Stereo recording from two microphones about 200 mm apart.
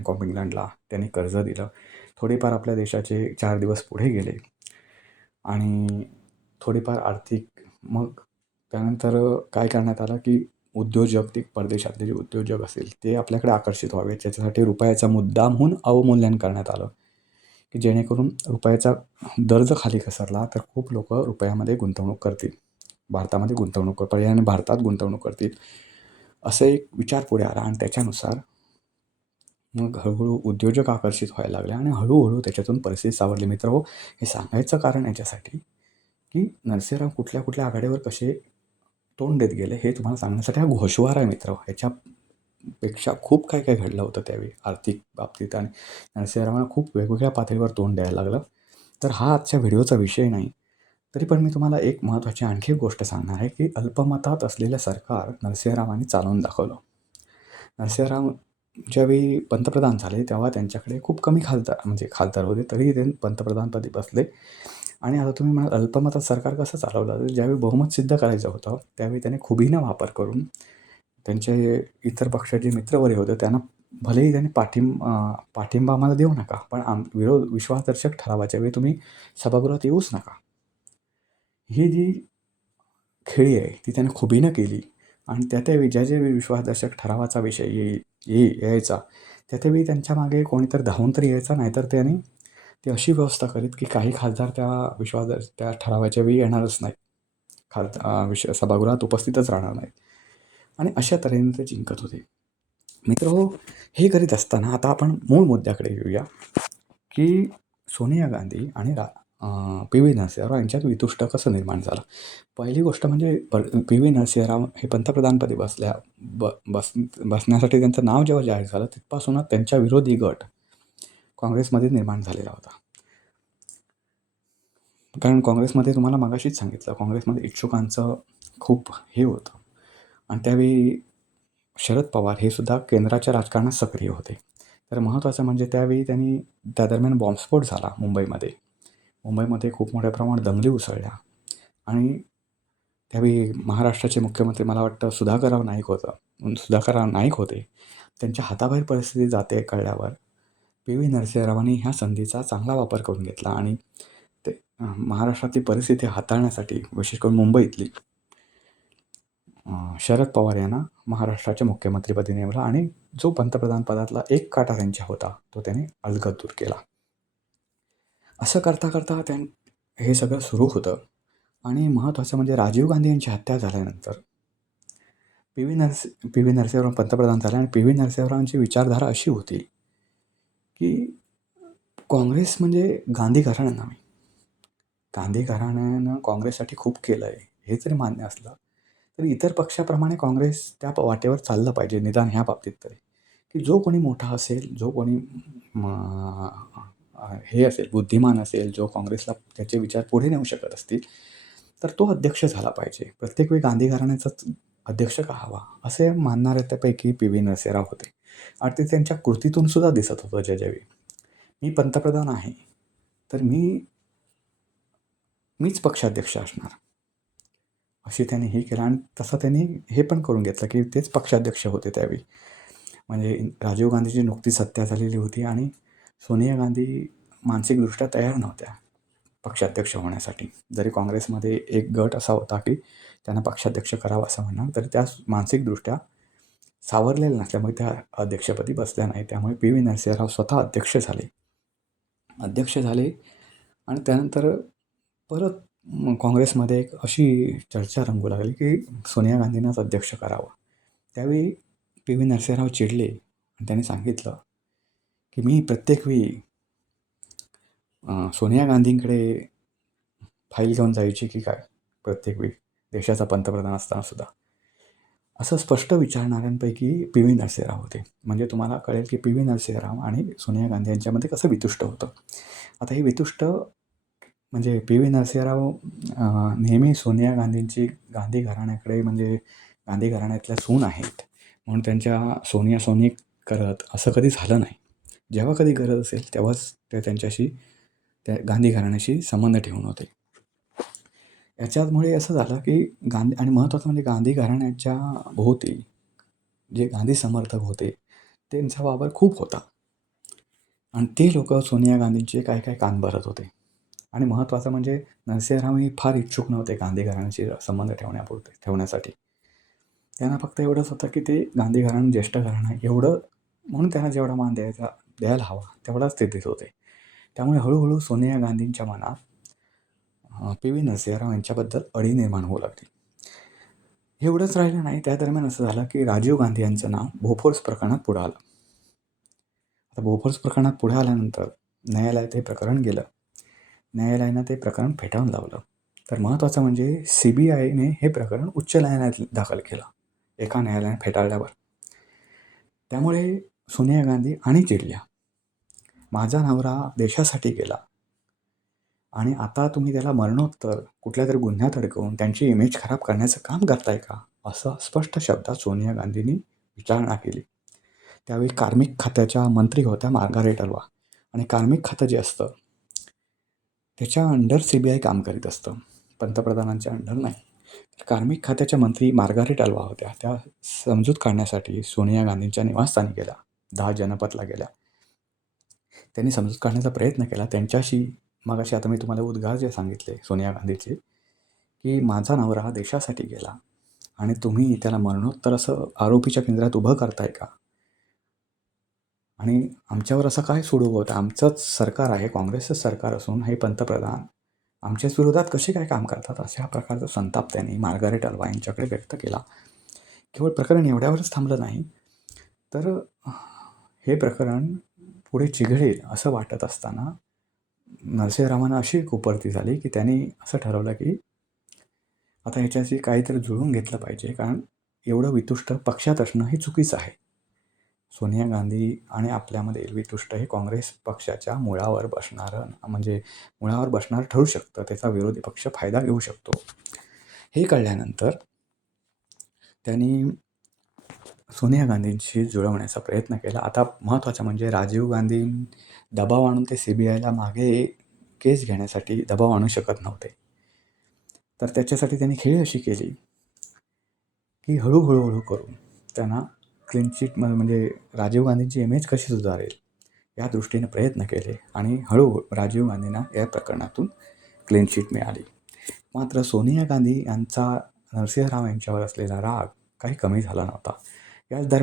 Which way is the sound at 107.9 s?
10° right (ahead or behind).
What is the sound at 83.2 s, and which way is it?
Speech, 25° right (ahead or behind).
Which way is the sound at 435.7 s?
40° right (ahead or behind).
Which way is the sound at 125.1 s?
35° right (ahead or behind).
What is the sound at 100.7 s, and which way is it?
Speech, 30° right (ahead or behind).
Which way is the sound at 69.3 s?
20° right (ahead or behind).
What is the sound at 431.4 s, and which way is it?
Speech, 15° right (ahead or behind).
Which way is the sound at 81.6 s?
30° right (ahead or behind).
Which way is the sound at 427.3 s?
45° right (ahead or behind).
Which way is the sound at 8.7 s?
30° right (ahead or behind).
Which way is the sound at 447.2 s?
15° right (ahead or behind).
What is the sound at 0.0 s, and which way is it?
Speech, 20° right (ahead or behind).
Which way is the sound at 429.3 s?
40° right (ahead or behind).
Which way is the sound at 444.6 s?
30° right (ahead or behind).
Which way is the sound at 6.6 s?
30° right (ahead or behind).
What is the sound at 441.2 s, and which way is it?
Speech, 30° right (ahead or behind).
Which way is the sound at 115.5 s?
30° right (ahead or behind).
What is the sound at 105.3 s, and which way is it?
Speech, 20° right (ahead or behind).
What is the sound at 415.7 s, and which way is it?
Speech, 25° right (ahead or behind).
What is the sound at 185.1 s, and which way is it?
Speech, 30° right (ahead or behind).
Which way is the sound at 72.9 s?
30° right (ahead or behind).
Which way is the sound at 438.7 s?
35° right (ahead or behind).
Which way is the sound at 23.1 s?
30° right (ahead or behind).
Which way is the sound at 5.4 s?
15° right (ahead or behind).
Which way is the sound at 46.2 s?
35° right (ahead or behind).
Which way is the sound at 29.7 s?
35° right (ahead or behind).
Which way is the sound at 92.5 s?
25° right (ahead or behind).